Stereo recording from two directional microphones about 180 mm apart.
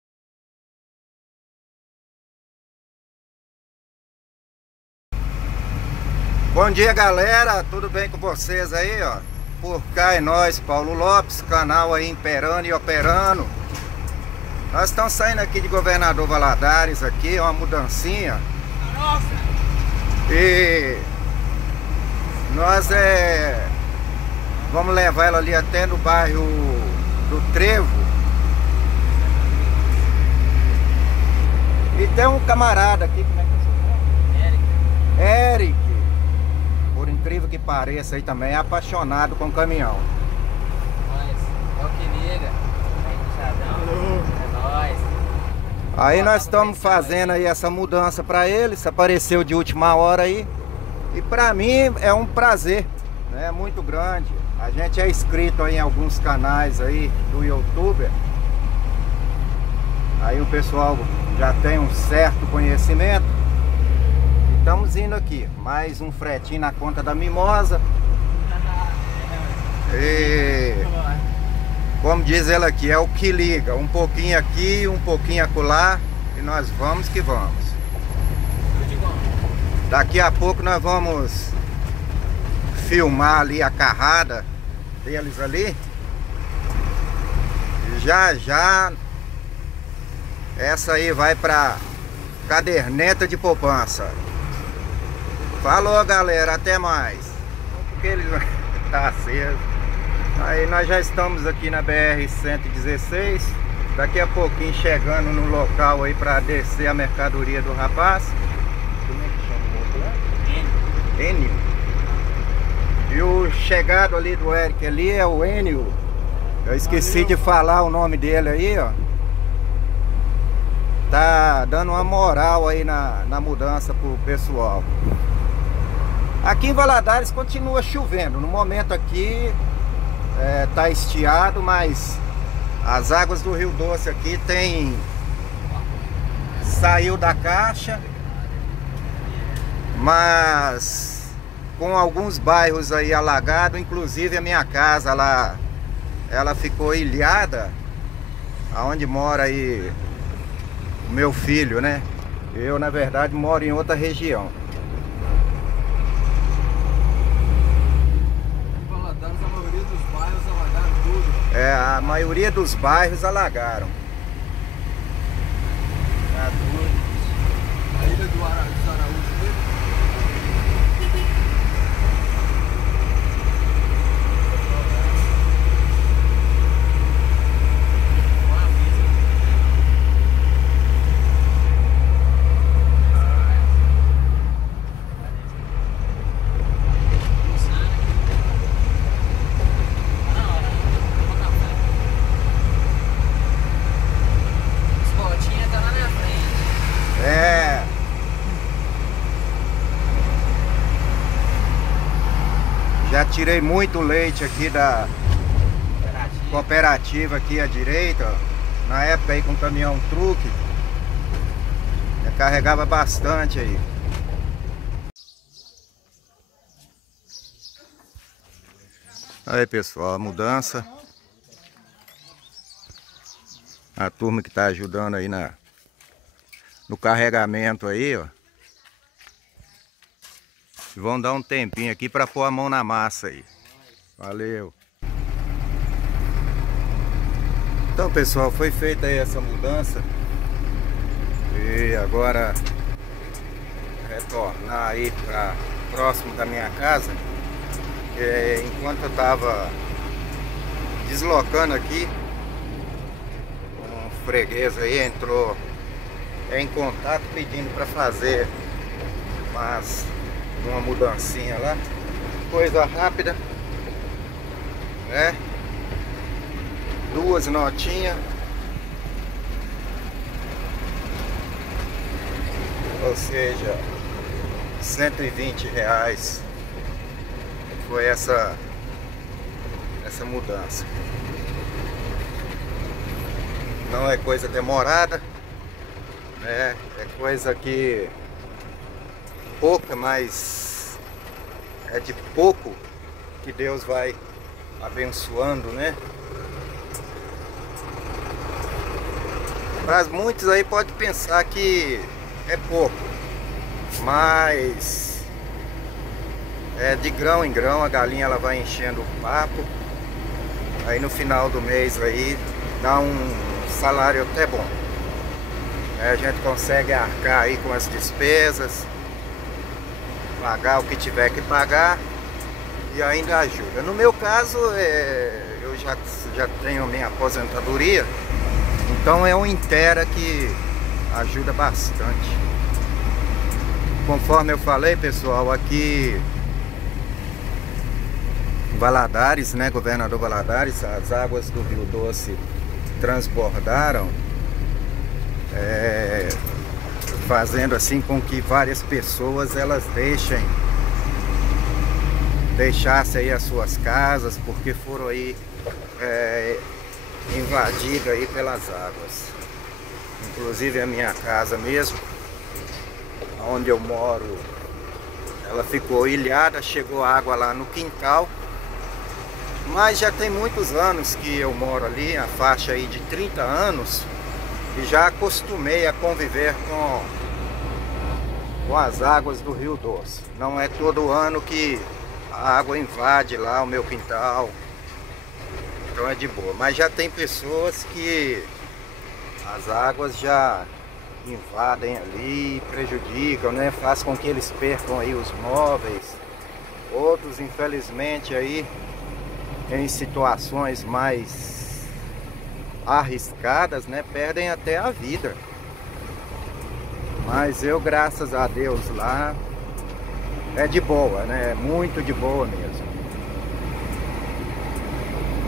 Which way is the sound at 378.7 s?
25° left (ahead or behind).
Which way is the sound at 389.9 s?
20° left (ahead or behind).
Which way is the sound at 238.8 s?
20° right (ahead or behind).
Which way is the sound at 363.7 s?
Centre (ahead or behind).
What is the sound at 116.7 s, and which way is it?
Speech, 55° left (ahead or behind).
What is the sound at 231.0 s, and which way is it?
Speech, 5° right (ahead or behind).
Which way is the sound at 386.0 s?
5° right (ahead or behind).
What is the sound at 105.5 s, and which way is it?
Speech, 10° right (ahead or behind).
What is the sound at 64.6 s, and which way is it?
Speech, 20° left (ahead or behind).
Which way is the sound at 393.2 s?
20° left (ahead or behind).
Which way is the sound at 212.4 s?
5° right (ahead or behind).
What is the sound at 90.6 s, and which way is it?
Speech, 5° right (ahead or behind).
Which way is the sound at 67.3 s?
Centre (ahead or behind).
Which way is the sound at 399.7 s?
Centre (ahead or behind).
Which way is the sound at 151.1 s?
5° right (ahead or behind).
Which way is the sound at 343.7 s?
10° right (ahead or behind).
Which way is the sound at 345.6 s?
10° right (ahead or behind).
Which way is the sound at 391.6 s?
20° left (ahead or behind).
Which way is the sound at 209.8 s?
15° right (ahead or behind).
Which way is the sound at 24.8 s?
5° right (ahead or behind).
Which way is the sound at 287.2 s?
30° left (ahead or behind).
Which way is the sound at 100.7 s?
5° right (ahead or behind).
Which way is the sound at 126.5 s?
45° left (ahead or behind).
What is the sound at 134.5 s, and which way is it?
Speech, 5° right (ahead or behind).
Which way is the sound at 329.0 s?
Centre (ahead or behind).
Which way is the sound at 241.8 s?
Centre (ahead or behind).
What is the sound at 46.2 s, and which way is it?
Speech, 60° left (ahead or behind).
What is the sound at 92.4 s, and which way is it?
Speech, 5° right (ahead or behind).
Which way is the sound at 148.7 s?
10° right (ahead or behind).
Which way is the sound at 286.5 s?
5° left (ahead or behind).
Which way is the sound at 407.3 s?
Centre (ahead or behind).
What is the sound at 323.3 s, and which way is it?
Sheep, 10° right (ahead or behind).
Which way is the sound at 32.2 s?
30° left (ahead or behind).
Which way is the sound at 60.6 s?
5° left (ahead or behind).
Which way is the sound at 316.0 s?
10° right (ahead or behind).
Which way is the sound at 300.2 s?
Centre (ahead or behind).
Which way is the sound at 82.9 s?
Centre (ahead or behind).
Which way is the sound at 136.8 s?
30° right (ahead or behind).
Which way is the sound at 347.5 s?
5° right (ahead or behind).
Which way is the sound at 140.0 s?
10° right (ahead or behind).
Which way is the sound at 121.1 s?
60° left (ahead or behind).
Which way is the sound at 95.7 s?
5° right (ahead or behind).